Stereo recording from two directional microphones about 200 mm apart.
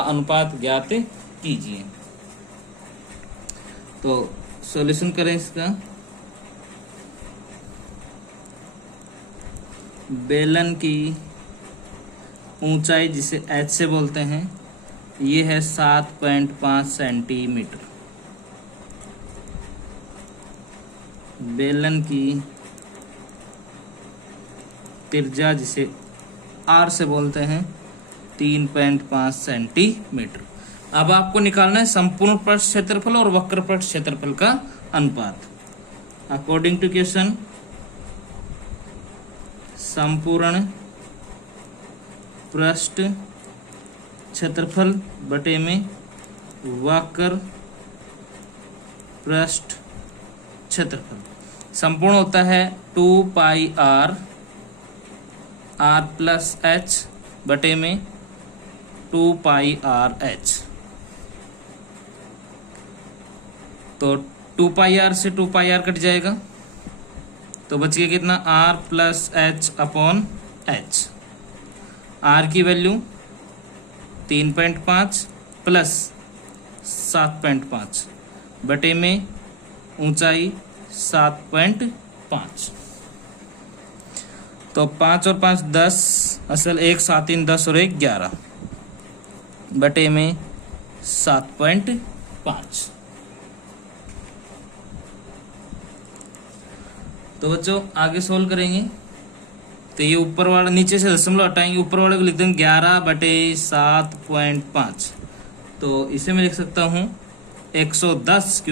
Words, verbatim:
अनुपात ज्ञात कीजिए। तो सॉल्यूशन करें इसका। बेलन की ऊंचाई जिसे एच से बोलते हैं ये है सात पॉइंट पाँच सेंटीमीटर। बेलन की त्रिज्या जिसे आर से बोलते हैं तीन पॉइंट पाँच सेंटीमीटर। अब आपको निकालना है संपूर्ण पृष्ठ क्षेत्रफल और वक्र पृष्ठ क्षेत्रफल का अनुपात। अकॉर्डिंग टू क्वेश्चन, संपूर्ण पृष्ठ क्षेत्रफल बटे में वक्र पृष्ठ क्षेत्रफल। संपूर्ण होता है to pi are are plus H बटे में टू पाई आर एच। तो टू पाई आर से टू पाई आर कट जाएगा तो बच गया कितना, are plus H upon H. Are की वैल्यू तीन पॉइंट पाँच प्लस सात पॉइंट पाँच बटे में ऊंचाई सात पॉइंट पाँच। तो पाँच और पाँच दस, असल एक सात तीन दस और एक ग्यारह बटे में सात पॉइंट पाँच। तो बच्चों आगे सोल्व करेंगे। तो ये ऊपर वाला, नीचे से दशमलव हटाएंगे, ऊपर वाले को लिख देंगे ग्यारह बटे सात पॉइंट पाँच। तो इसे मैं लिख सकता हूँ एक सौ दस।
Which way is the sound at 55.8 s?
60° right (ahead or behind).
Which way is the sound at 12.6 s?
55° right (ahead or behind).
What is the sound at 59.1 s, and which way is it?
Speech, 60° right (ahead or behind).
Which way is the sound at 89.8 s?
60° right (ahead or behind).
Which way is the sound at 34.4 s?
60° right (ahead or behind).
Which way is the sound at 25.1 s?
60° right (ahead or behind).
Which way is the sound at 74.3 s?
60° right (ahead or behind).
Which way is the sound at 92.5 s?
35° right (ahead or behind).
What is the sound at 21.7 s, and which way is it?
Speech, 60° right (ahead or behind).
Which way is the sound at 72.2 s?
60° right (ahead or behind).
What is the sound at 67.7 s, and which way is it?
Speech, 60° right (ahead or behind).